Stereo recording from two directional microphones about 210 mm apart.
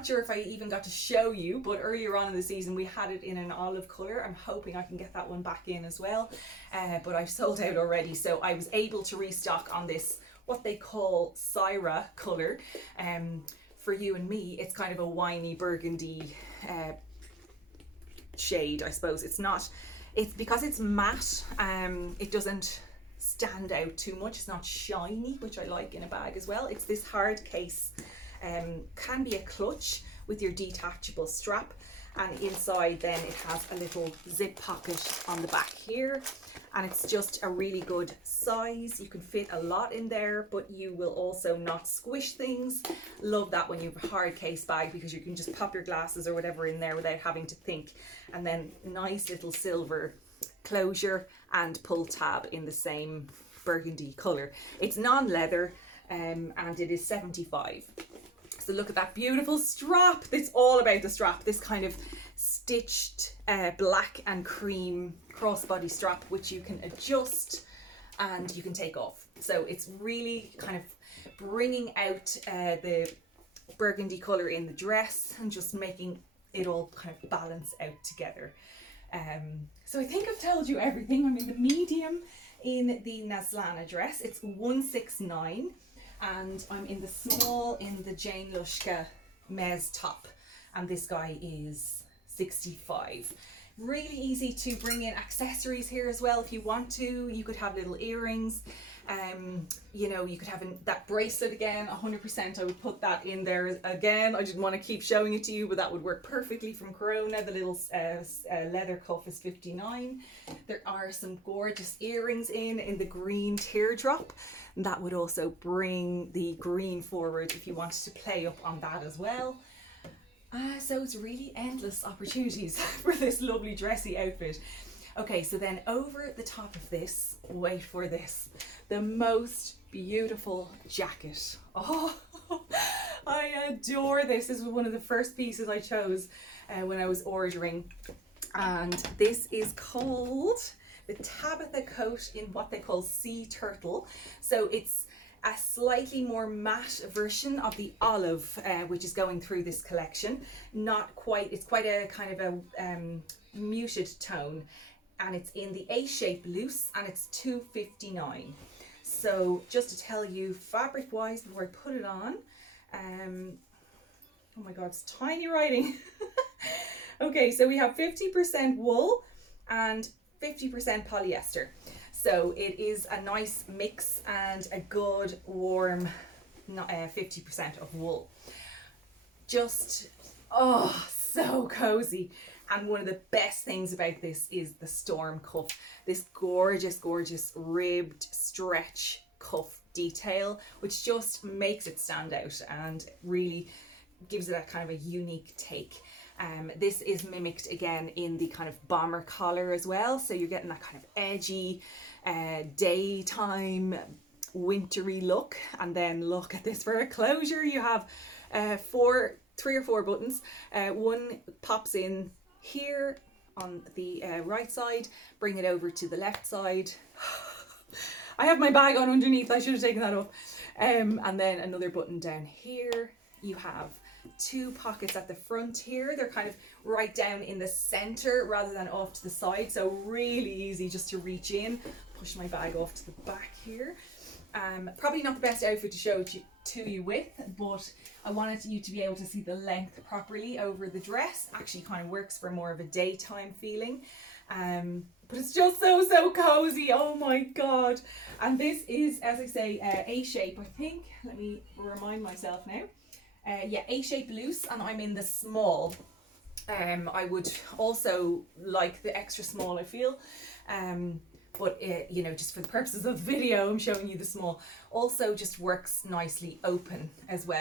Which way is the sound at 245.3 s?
15° left (ahead or behind).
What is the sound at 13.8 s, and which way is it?
Speech, 15° left (ahead or behind).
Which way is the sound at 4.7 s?
15° left (ahead or behind).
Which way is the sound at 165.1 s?
15° left (ahead or behind).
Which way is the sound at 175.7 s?
15° left (ahead or behind).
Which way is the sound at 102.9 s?
15° left (ahead or behind).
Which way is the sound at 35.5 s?
15° left (ahead or behind).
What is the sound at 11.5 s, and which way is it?
Speech, 15° left (ahead or behind).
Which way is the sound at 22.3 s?
15° left (ahead or behind).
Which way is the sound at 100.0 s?
15° left (ahead or behind).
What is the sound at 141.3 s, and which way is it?
A woman's voice, 15° left (ahead or behind).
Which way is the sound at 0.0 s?
15° left (ahead or behind).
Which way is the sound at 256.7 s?
15° left (ahead or behind).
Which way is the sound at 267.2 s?
15° left (ahead or behind).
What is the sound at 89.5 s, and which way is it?
Speech, 15° left (ahead or behind).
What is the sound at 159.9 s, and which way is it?
Speech, 15° left (ahead or behind).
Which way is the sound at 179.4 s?
15° left (ahead or behind).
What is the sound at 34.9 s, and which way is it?
Speech, centre (ahead or behind).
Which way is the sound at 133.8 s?
15° left (ahead or behind).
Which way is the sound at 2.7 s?
15° left (ahead or behind).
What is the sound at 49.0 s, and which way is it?
Speech, 15° left (ahead or behind).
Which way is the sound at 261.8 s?
15° left (ahead or behind).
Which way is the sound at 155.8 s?
15° left (ahead or behind).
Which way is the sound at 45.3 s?
15° left (ahead or behind).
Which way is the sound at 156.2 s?
15° left (ahead or behind).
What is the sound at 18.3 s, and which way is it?
Speech, 15° left (ahead or behind).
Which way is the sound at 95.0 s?
15° left (ahead or behind).